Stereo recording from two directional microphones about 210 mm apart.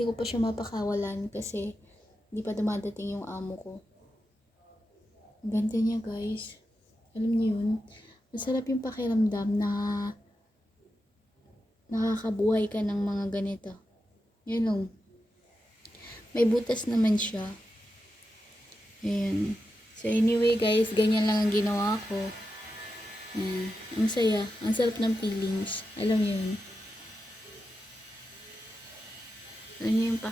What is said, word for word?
Hindi ko pa siya mapakawalan kasi hindi pa dumadating yung amo ko. Ganda niya guys. Alam niyo yun? Masarap yung pakiramdam na nakakabuhay ka ng mga ganito. Yan lang. May butas naman siya. Ayan. So anyway guys, ganyan lang ang ginawa ko. Ayan. Ang saya. Ang sarap ng feelings. Alam niyo yun. Alam niyo yung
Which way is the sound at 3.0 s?
10° left (ahead or behind).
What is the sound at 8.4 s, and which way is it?
A woman's voice, 20° left (ahead or behind).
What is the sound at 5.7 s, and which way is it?
Speech, 15° left (ahead or behind).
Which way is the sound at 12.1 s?
5° left (ahead or behind).